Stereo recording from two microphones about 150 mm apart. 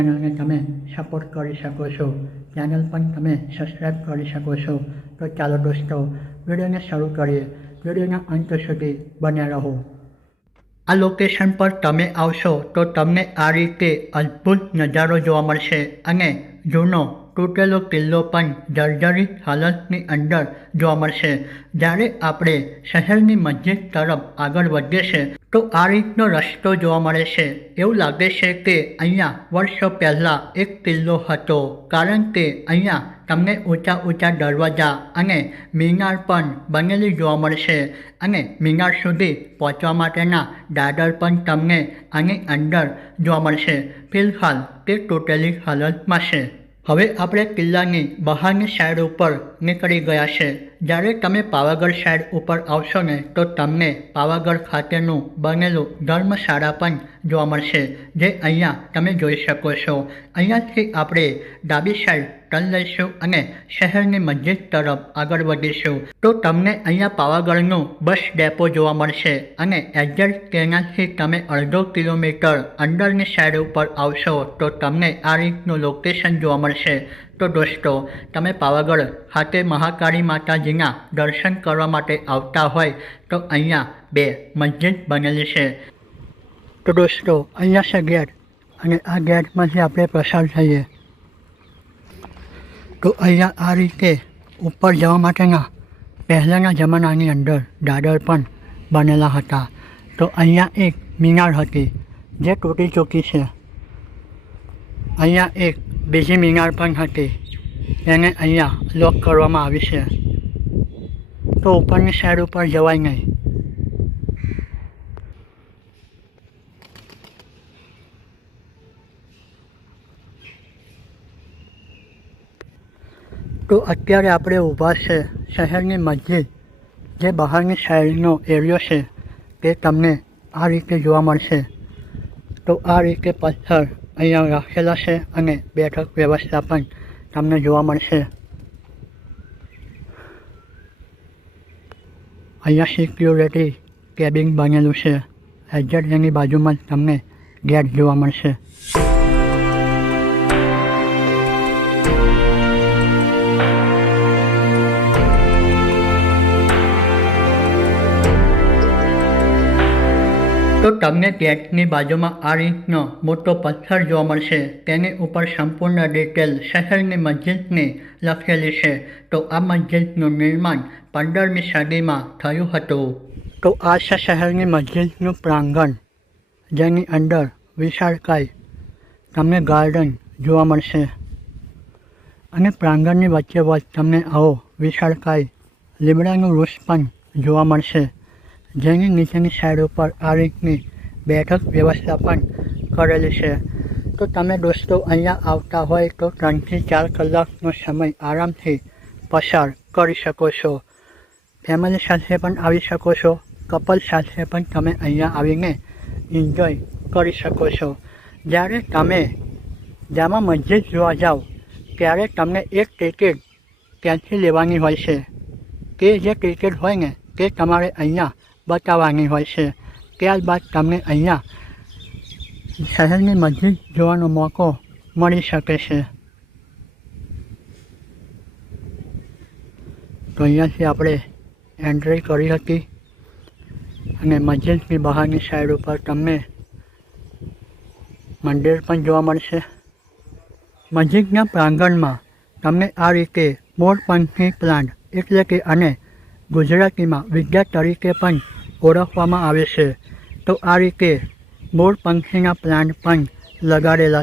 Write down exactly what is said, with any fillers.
ચેનલને તમે સપોર્ટ કરી શકો છો, ચેનલ પણ તમે સબસ્ક્રાઈબ કરી શકો છો। તો ચાલો દોસ્તો વિડીયોને શરૂ કરીએ, વિડીયોના અંત સુધી બન્યા રહો। આ લોકેશન પર તમે આવશો તો તમને આ રીતે અદ્ભુત નજારો જોવા મળશે અને જૂનો તૂટેલો કિલ્લો પણ જર્જરિત હાલતની અંદર જોવા મળશે। જ્યારે આપણે શહેરની મસ્જિદ તરફ આગળ વધીએ છીએ તો આ રીતનો રસ્તો જોવા મળે છે। એવું લાગે છે કે અહીંયા વર્ષો પહેલાં એક કિલ્લો હતો, કારણ કે અહીંયા તમને ઊંચા ઊંચા દરવાજા અને મિનાર પણ બનેલી જોવા મળશે અને મિનાર સુધી પહોંચવા માટેના દાદર પણ તમને આની અંદર જોવા મળશે। ફિલહાલ તે તૂટેલી હાલતમાં છે। હવે આપણે કિલ્લાની બહારની સાઈડ ઉપર નીકળી ગયા છે। જ્યારે તમે પાવાગઢ સાઈડ ઉપર આવશો ને તો તમને પાવાગઢ ખાતેનું બનેલું ધર્મશાળા પણ જોવા મળશે, જે અહીંયા તમે જોઈ શકો છો। અહીંયાથી આપણે ડાબી સાઈડ ટર્ન લઈશું અને શહેરની મસ્જિદ તરફ આગળ વધીશું તો તમને અહીંયા પાવાગઢનું બસ ડેપો જોવા મળશે અને એક્ઝેક્ટ તેનાથી તમે અડધો કિલોમીટર અંદરની સાઈડ ઉપર આવશો તો તમને આ રીતનું લોકેશન જોવા મળશે। તો દોસ્તો તમે પાવાગઢ ખાતે મહાકાળી માતાજીના દર્શન કરવા માટે આવતા હોય તો અહીંયા બે મસ્જિદ બનેલી છે। તો દોસ્તો અહીંયા છે ગેટ અને આ ગેટમાંથી આપણે પસાર થઈએ તો અહીંયા આ રીતે ઉપર જવા માટેના પહેલાંના જમાનાની અંદર દાદર પણ બનેલા હતા। તો અહીંયા એક મિનાર હતી જે તૂટી ચૂકી છે, અહીંયા એક બીજી મિનાર પણ હતી, એને અહીંયા લોક કરવામાં આવી છે, તો ઉપરની સાઈડ ઉપર જવાય નહીં। તો અત્યારે આપણે ઊભા છે શહેરની મસ્જિદ જે બહારની સાઈડનો એરિયો છે તે તમને આ રીતે જોવા મળશે। તો આ રીતે પથ્થર અહીંયા રાખેલા છે અને બેઠક વ્યવસ્થા પણ તમને જોવા મળશે। અહીંયા સિક્યુરિટી કેબિન બનેલું છે, એક્ઝેક્ટ એની બાજુમાં જ તમને ગેટ જોવા મળશે। તો તમને ગેટની બાજુમાં આ રીતનો મોટો પથ્થર જોવા મળશે, તેની ઉપર સંપૂર્ણ ડિટેલ શહેરની મસ્જિદની લખેલી છે। તો આ મસ્જિદનું નિર્માણ પંદરમી સદીમાં થયું હતું। તો આ છે શહેરની મસ્જિદનું પ્રાંગણ, જેની અંદર વિશાળકાય તમને ગાર્ડન જોવા મળશે અને પ્રાંગણની વચ્ચે વચ્ચે તમને આવો વિશાળકાય લીમડાનું વૃક્ષ પણ જોવા મળશે, જેની નીચેની સાઈડ ઉપર આ રીતની બેઠક વ્યવસ્થા પણ કરેલી છે। તો તમે દોસ્તો અહીંયા આવતા હોય તો ત્રણથી ચાર કલાકનો સમય આરામથી પસાર કરી શકો છો। ફેમિલી સાથે પણ આવી શકો છો, કપલ સાથે પણ તમે અહીંયા આવીને એન્જોય કરી શકો છો। જ્યારે તમે જામા મસ્જિદ જોવા જાઓ ત્યારે તમને એક ટિકિટ ત્યાંથી લેવાની હોય છે, તે જે ટિકિટ હોય ને તે તમારે અહીંયા બતાવવાની હોય છે। ત્યારબાદ તમને અહીંયા શહેરની મસ્જિદ જોવાનો મોકો મળી શકે છે। તો અહીંયાથી આપણે એન્ટ્રી કરી હતી અને મસ્જિદની બહારની સાઈડ ઉપર તમને મંદિર પણ જોવા મળશે। મસ્જિદના પ્રાંગણમાં તમને આ રીતે મોરપંખી પ્લાન્ટ એટલે કે અને ગુજરાતીમાં વિદ્યા તરીકે પણ ઓળખવામાં આવે છે, તો આ રીતે મોરપંખીના પ્લાન્ટ પણ લગાડેલા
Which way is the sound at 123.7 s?
10° left (ahead or behind).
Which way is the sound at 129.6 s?
15° left (ahead or behind).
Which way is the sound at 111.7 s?
10° left (ahead or behind).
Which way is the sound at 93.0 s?
5° right (ahead or behind).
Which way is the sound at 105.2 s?
Centre (ahead or behind).